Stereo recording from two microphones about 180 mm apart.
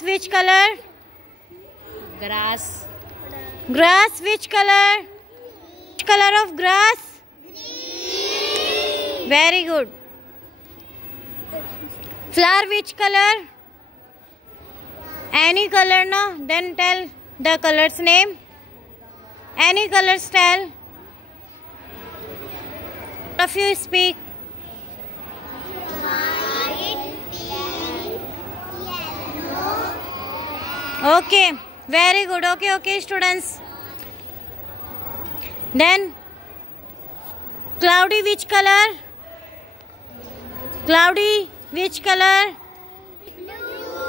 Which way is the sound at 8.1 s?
65° left (ahead or behind).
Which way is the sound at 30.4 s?
20° right (ahead or behind).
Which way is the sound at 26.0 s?
30° left (ahead or behind).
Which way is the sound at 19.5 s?
5° left (ahead or behind).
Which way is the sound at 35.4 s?
Centre (ahead or behind).